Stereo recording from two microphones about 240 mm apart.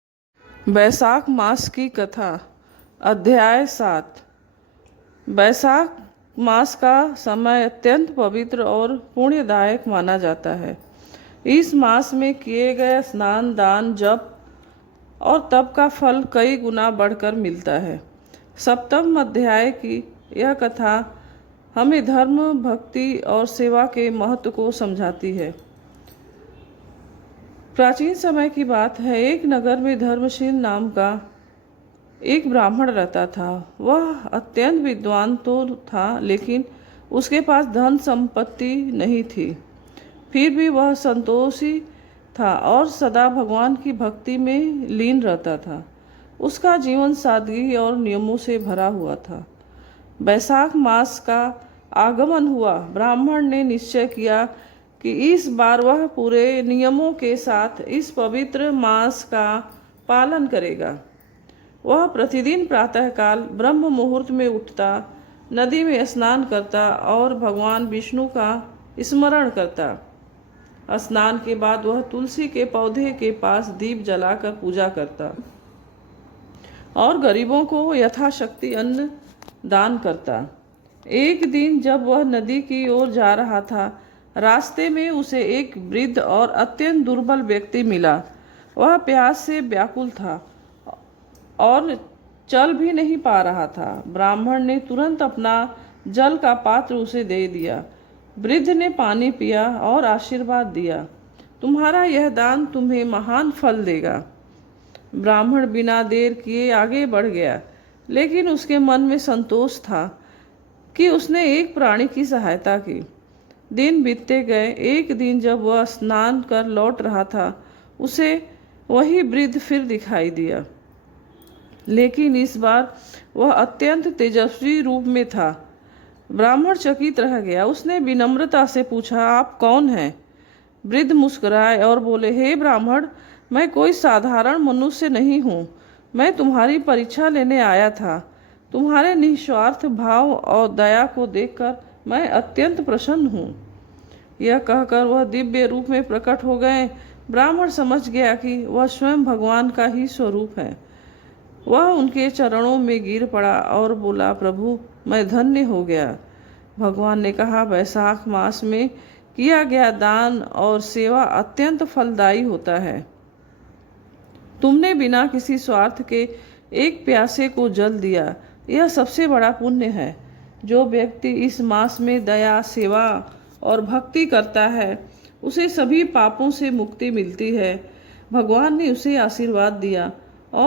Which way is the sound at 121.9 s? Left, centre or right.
Right.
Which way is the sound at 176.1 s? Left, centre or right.
Right.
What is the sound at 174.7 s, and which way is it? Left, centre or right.
Speech, right.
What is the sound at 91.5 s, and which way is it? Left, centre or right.
A woman's voice, right.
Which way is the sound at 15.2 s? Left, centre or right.
Right.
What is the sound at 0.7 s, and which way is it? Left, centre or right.
A woman's voice, right.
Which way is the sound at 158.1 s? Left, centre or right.
Right.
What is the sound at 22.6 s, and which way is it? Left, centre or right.
A woman's voice, right.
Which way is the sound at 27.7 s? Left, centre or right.
Right.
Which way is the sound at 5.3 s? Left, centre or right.
Right.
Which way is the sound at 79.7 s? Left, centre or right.
Right.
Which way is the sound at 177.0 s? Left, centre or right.
Right.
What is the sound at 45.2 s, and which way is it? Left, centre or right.
Speech, right.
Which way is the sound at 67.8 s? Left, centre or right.
Right.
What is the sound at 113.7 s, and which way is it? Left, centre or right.
Speech, right.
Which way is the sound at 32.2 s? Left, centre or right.
Right.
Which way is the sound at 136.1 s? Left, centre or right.
Right.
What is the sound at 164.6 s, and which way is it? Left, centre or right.
Speech, right.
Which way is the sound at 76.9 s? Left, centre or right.
Right.